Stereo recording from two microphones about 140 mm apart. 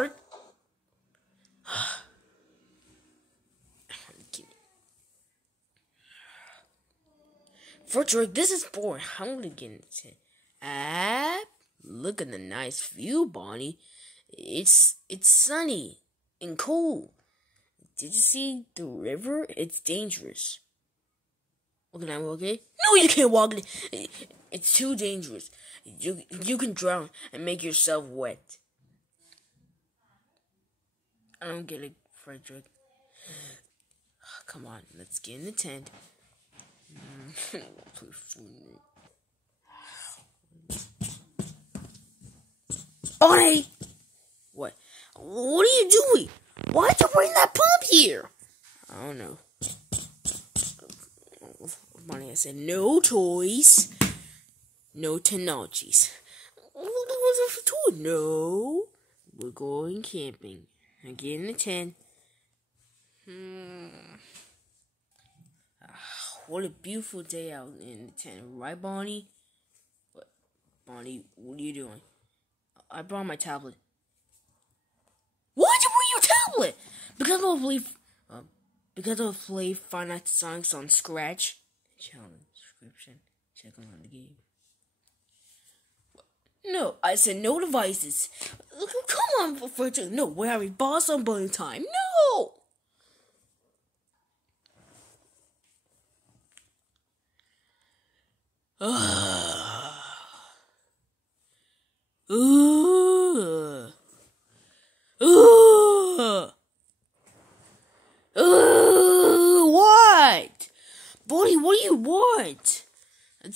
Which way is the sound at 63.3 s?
5° right (ahead or behind).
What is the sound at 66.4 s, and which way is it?
Speech, 5° right (ahead or behind).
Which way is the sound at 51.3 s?
10° right (ahead or behind).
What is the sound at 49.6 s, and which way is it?
Beatboxing, 35° left (ahead or behind).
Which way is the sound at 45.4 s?
10° right (ahead or behind).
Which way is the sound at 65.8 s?
5° left (ahead or behind).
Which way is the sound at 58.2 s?
5° left (ahead or behind).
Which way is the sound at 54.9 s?
5° right (ahead or behind).